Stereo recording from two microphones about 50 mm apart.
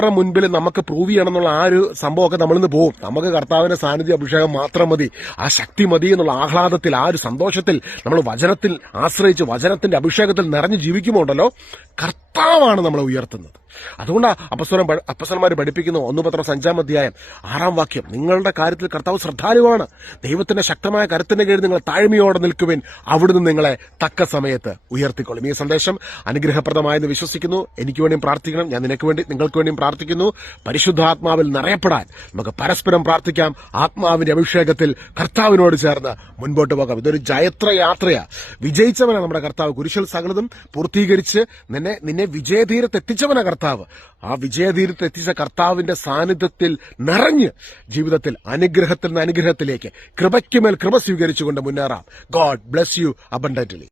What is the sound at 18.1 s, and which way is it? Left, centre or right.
Speech, right.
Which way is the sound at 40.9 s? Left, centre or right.
Right.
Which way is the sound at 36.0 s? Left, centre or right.
Right.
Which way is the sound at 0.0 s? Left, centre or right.
Right.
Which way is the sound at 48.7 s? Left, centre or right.
Right.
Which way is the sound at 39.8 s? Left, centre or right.
Right.